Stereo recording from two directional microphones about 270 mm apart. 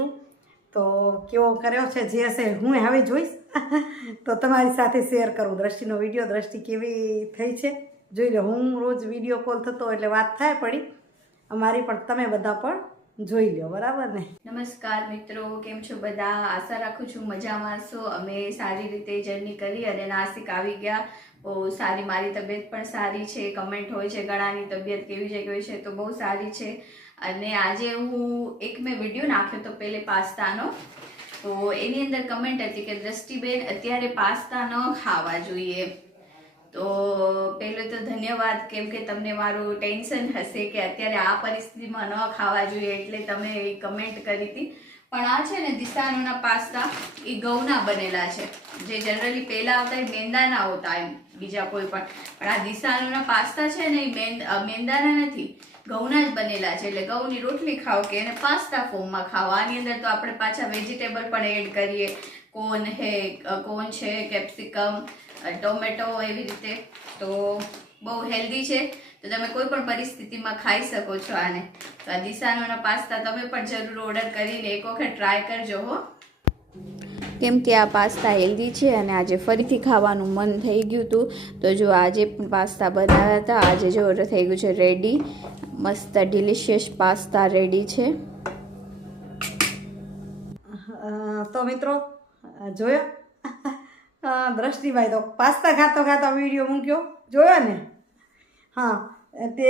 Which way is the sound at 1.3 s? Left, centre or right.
Centre.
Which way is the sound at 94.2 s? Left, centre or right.
Centre.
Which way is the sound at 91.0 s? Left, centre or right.
Centre.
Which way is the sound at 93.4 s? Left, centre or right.
Centre.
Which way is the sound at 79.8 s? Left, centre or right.
Centre.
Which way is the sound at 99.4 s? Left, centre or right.
Centre.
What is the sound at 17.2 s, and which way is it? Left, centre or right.
A woman's voice, centre.